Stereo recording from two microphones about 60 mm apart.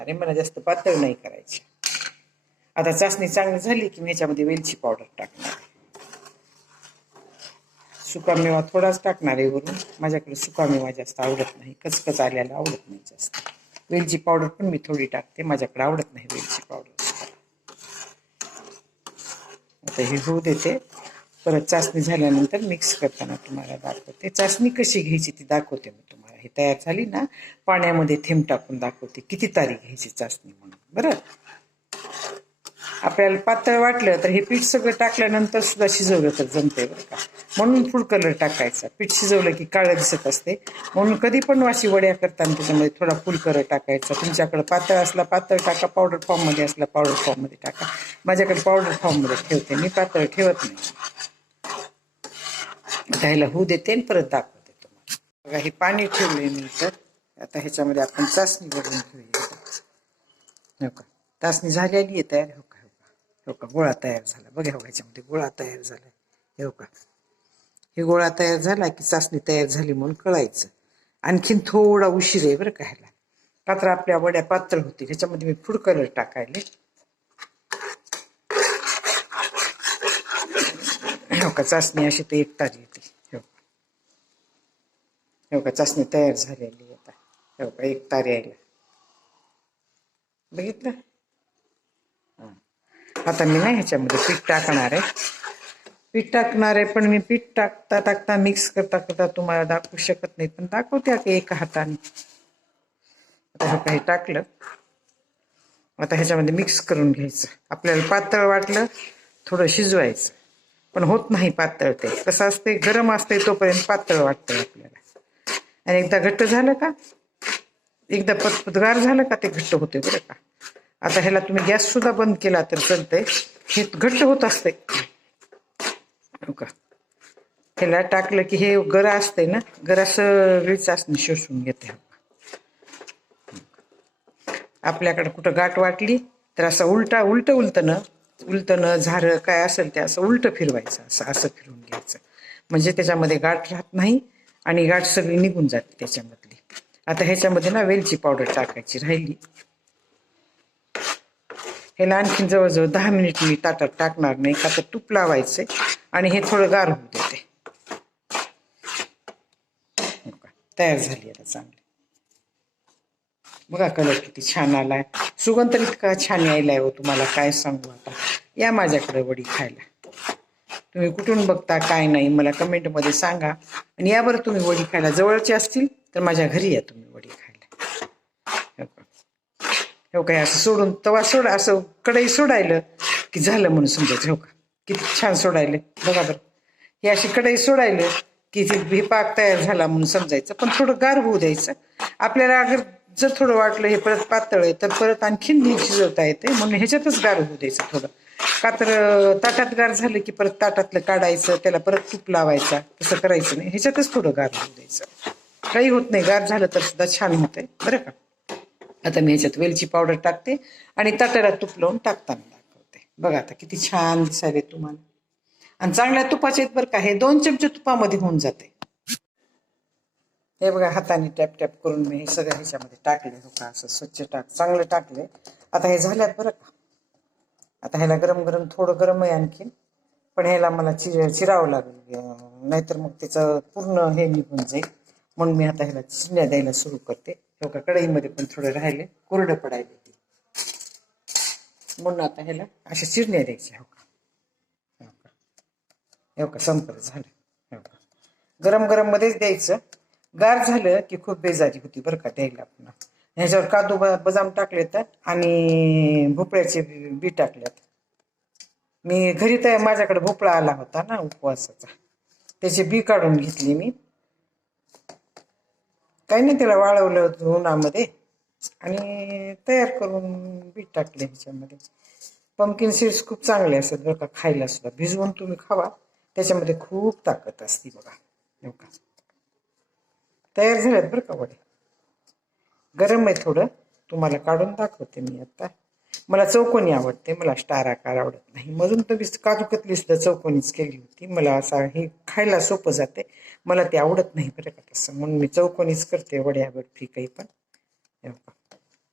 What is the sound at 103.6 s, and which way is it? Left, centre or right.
Speech, right.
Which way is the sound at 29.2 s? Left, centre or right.
Right.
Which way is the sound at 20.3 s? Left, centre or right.
Right.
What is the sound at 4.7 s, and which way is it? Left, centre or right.
Speech, right.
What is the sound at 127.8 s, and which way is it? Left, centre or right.
Speech, centre.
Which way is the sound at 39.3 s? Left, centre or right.
Right.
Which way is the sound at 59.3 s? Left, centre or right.
Right.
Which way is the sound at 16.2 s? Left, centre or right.
Right.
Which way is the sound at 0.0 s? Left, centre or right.
Right.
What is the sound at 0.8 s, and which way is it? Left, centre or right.
Speech, right.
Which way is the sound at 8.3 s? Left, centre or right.
Right.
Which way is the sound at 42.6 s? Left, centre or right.
Right.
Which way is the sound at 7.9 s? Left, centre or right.
Right.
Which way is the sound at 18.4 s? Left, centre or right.
Right.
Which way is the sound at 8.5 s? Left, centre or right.
Right.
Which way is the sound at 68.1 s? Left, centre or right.
Right.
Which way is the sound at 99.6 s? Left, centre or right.
Centre.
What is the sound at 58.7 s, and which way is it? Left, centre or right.
Dishes, right.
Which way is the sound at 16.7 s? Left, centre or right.
Right.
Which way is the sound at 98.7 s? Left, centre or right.
Right.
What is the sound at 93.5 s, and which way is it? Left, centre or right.
Speech, right.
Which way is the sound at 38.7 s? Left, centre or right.
Right.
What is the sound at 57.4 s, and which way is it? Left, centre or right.
Speech, right.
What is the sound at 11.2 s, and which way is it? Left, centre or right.
A woman's voice, right.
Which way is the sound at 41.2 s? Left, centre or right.
Right.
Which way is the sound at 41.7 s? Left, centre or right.
Right.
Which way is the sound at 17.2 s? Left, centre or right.
Right.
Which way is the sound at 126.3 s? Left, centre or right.
Centre.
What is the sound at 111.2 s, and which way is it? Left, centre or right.
Speech, right.